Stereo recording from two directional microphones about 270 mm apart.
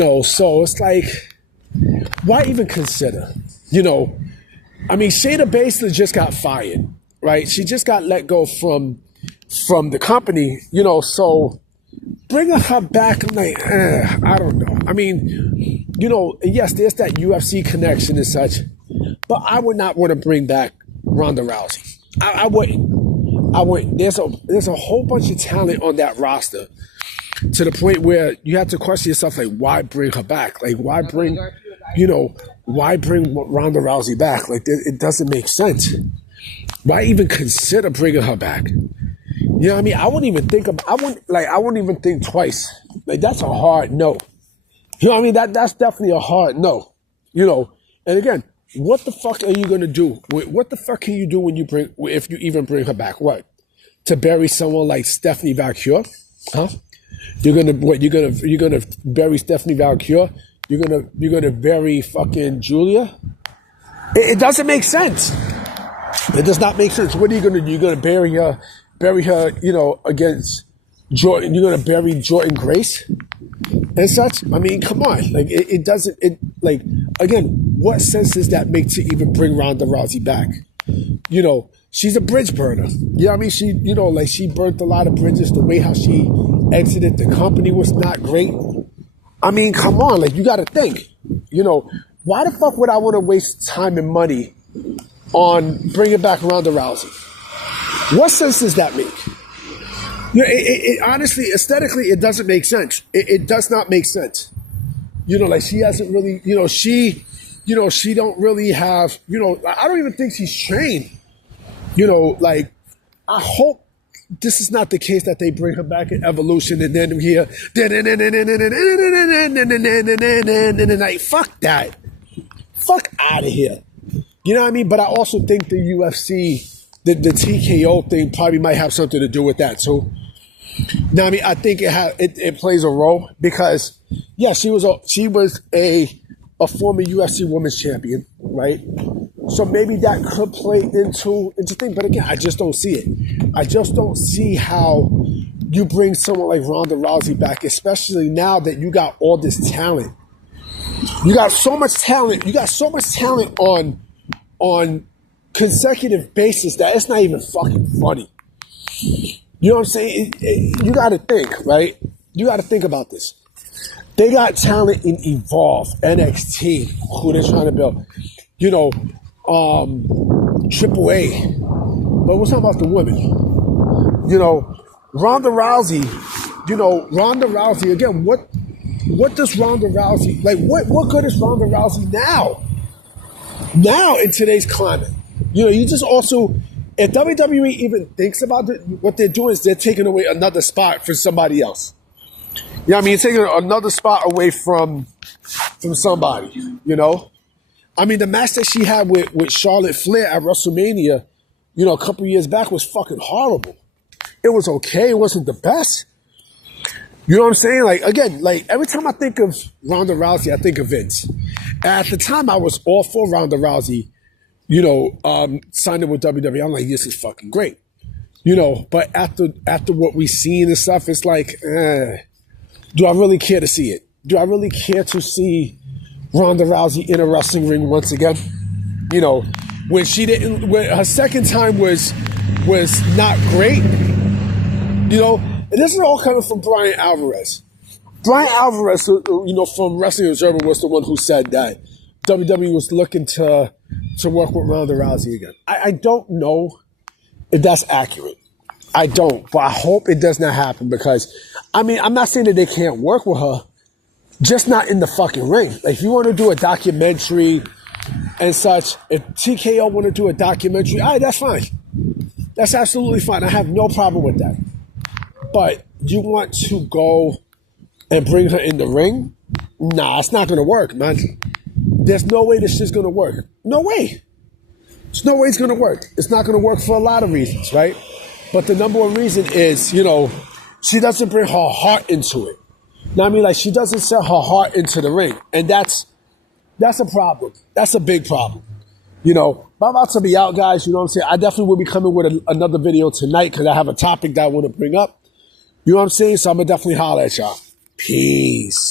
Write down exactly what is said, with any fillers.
know, so it's like, why even consider? You know, I mean, Shayna basically just got fired, right? She just got let go from from the company, you know, so bringing her back, I'm like, eh, I don't know. I mean, you know, yes, there's that U F C connection and such, but I would not want to bring back Ronda Rousey. I, I wouldn't. I wouldn't. There's a, there's a whole bunch of talent on that roster to the point where you have to question yourself, like, why bring her back? Like, why bring, you know, why bring Ronda Rousey back? Like, it doesn't make sense. Why even consider bringing her back? You know what I mean? I wouldn't even think of, I wouldn't, like, I wouldn't even think twice. Like, that's a hard no. You know what I mean? That, that's definitely a hard no. You know, and again, what the fuck are you going to do? What the fuck can you do when you bring, if you even bring her back? What? To bury someone like Stephanie Valkyrie? Huh? You're gonna what? You're gonna you're gonna bury Stephanie Valkyrie? You're gonna you're gonna bury fucking Julia? It, it doesn't make sense. It does not make sense. What are you gonna do? You're gonna bury her, bury her, you know, against Jordan. You're gonna bury Jordan Grace and such. I mean, come on. Like it, it doesn't. It like again. What sense does that make to even bring Ronda Rousey back? You know, she's a bridge burner. You know what I mean? She, you know, like she burnt a lot of bridges. The way how she exited the company was not great. I mean, come on, like you got to think. You know, why the fuck would I want to waste time and money on bringing back Ronda Rousey? What sense does that make? You know, it, it, it, honestly, aesthetically, it doesn't make sense. It, it does not make sense. You know, like she hasn't really, you know, she, you know, she don't really have, you know, I don't even think she's trained. You know, like, I hope this is not the case that they bring her back in Evolution and then here, like, fuck that. Fuck out of here. You know what I mean? But I also think the U F C, the, the T K O thing probably might have something to do with that too. You know what I mean? I think it, ha- it it plays a role because, yeah, she was a, she was a, a former U F C Women's Champion, right? So maybe that could play into into thing. But again, I just don't see it. I just don't see how you bring someone like Ronda Rousey back, especially now that you got all this talent. You got so much talent. You got so much talent on on consecutive basis that it's not even fucking funny. You know what I'm saying? It, it, you got to think, right? You got to think about this. They got talent in Evolve, N X T, who they're trying to build. You know, um, Triple A. But what's about the women? You know, Ronda Rousey. You know, Ronda Rousey again. What? What does Ronda Rousey like? What? What good is Ronda Rousey now? Now in today's climate, you know, you just also. If W W E even thinks about it, what they're doing is they're taking away another spot for somebody else. You know what I mean? You're taking another spot away from from somebody, you know? I mean, the match that she had with, with Charlotte Flair at WrestleMania, you know, a couple years back was fucking horrible. It was okay. It wasn't the best. You know what I'm saying? Like, again, like, every time I think of Ronda Rousey, I think of Vince. And at the time, I was all for Ronda Rousey, you know, um, signing with W W E. I'm like, this is fucking great. You know, but after after what we've seen and stuff, it's like, eh, do I really care to see it? Do I really care to see Ronda Rousey in a wrestling ring once again? You know, when she didn't, when her second time was was not great. You know, and this is all coming from Brian Alvarez. Brian Alvarez, you know, from Wrestling Observer, was the one who said that W W E was looking to to work with Ronda Rousey again. I, I don't know if that's accurate. I don't, but I hope it does not happen because, I mean, I'm not saying that they can't work with her, just not in the fucking ring. Like, if you want to do a documentary and such, if T K O want to do a documentary, all right, that's fine. That's absolutely fine. I have no problem with that. But you want to go and bring her in the ring? Nah, it's not going to work, man. There's no way this shit's going to work. No way. There's no way it's going to work. It's not going to work for a lot of reasons, right? But the number one reason is, you know, she doesn't bring her heart into it. Now, I mean, like, she doesn't set her heart into the ring. And that's that's a problem. That's a big problem. You know, but I'm about to be out, guys. You know what I'm saying? I definitely will be coming with a, another video tonight because I have a topic that I want to bring up. You know what I'm saying? So I'm going to definitely holler at y'all. Peace.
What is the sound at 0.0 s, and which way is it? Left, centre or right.
Speech, left.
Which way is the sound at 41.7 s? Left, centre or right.
Centre.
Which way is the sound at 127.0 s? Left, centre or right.
Left.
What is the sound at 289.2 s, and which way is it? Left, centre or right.
A man's voice, centre.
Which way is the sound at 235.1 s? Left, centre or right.
Left.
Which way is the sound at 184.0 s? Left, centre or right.
Left.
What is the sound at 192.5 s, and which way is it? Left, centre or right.
Speech, centre.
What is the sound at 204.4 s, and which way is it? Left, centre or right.
Speech, centre.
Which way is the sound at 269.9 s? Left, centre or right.
Left.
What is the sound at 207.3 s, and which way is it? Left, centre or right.
Speech, centre.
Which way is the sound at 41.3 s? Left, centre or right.
Centre.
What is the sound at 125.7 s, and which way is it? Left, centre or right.
Speech, left.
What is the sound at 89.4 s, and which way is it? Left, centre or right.
Speech, centre.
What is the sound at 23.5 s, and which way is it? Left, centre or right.
Speech, left.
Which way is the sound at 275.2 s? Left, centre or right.
Left.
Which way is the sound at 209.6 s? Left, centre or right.
Left.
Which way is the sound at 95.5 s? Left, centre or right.
Centre.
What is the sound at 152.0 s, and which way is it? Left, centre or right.
Speech, left.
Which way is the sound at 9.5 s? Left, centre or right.
Centre.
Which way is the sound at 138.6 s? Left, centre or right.
Left.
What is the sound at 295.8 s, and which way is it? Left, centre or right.
A man's voice, centre.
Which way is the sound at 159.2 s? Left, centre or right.
Left.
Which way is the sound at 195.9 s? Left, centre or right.
Centre.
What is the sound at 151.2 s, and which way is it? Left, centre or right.
Speech, centre.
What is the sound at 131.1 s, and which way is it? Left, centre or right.
Speech, left.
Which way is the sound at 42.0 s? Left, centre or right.
Centre.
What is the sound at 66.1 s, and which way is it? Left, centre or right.
Speech, left.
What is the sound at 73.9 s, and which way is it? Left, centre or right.
Speech, left.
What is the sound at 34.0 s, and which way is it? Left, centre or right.
Speech, centre.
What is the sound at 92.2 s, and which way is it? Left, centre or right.
Speech, left.